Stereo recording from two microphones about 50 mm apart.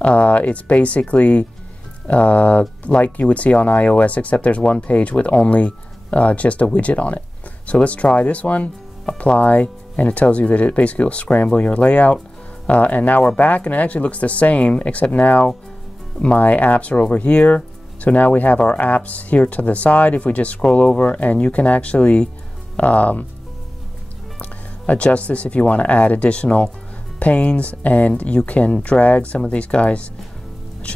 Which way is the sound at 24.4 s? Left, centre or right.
Left.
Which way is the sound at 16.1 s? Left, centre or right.
Left.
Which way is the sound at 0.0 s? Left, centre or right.
Left.